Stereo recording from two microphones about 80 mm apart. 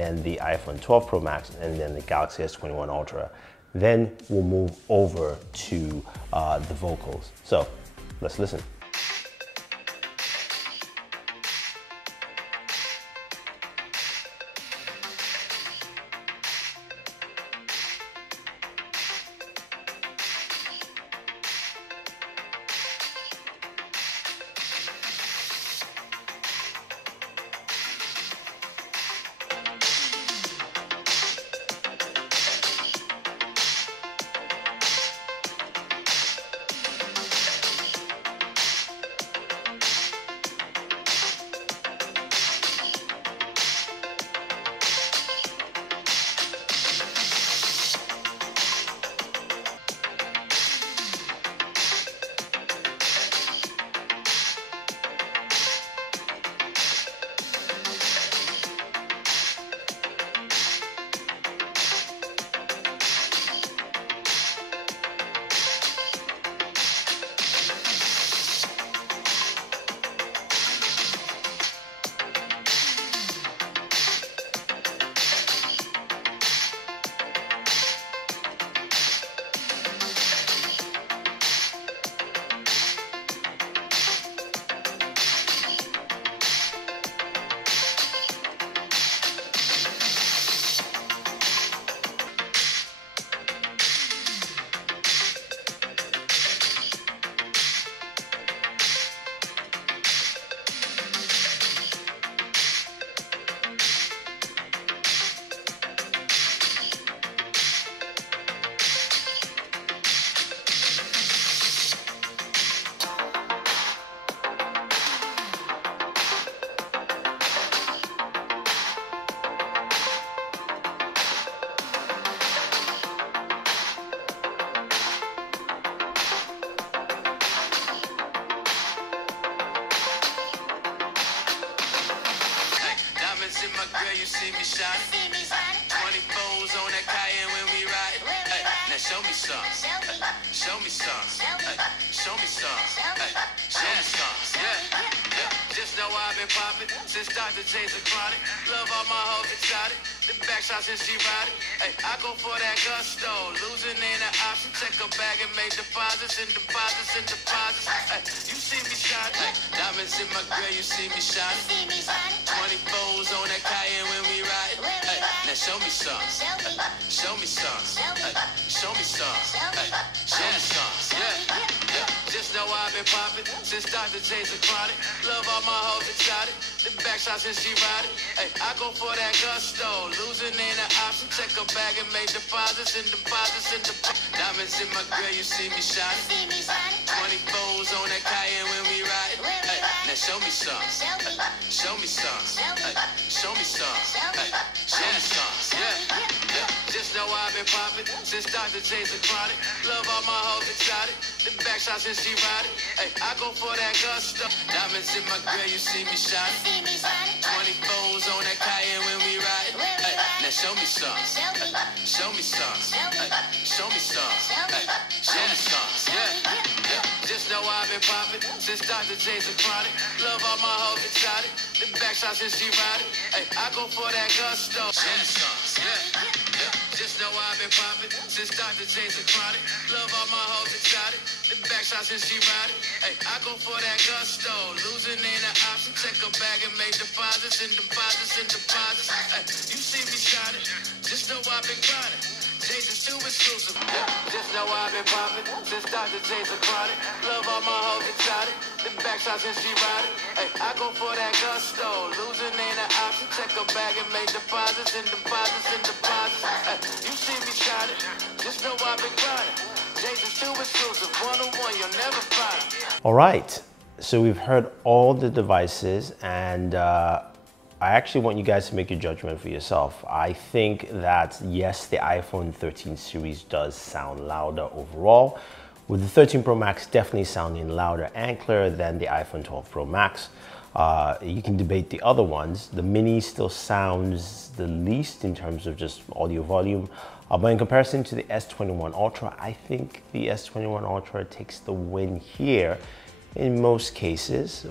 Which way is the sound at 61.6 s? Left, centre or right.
Left.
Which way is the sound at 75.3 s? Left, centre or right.
Right.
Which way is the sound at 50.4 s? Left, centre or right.
Left.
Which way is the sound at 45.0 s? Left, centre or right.
Right.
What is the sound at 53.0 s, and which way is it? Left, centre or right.
Music, left.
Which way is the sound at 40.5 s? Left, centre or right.
Right.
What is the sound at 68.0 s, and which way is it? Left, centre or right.
Music, left.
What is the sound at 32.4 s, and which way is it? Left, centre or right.
Music, right.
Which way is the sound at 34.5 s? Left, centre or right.
Centre.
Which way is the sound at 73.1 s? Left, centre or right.
Centre.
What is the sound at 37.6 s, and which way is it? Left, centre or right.
Music, right.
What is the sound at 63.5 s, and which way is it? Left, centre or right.
Music, left.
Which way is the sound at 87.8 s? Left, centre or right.
Right.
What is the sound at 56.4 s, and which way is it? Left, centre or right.
Music, left.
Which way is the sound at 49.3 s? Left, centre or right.
Right.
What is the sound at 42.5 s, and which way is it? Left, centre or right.
Music, right.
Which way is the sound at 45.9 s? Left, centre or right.
Centre.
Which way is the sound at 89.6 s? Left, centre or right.
Centre.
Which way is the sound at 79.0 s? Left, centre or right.
Right.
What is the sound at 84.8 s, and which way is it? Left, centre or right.
Music, right.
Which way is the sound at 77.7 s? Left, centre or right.
Centre.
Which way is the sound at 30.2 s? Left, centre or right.
Centre.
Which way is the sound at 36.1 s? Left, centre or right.
Right.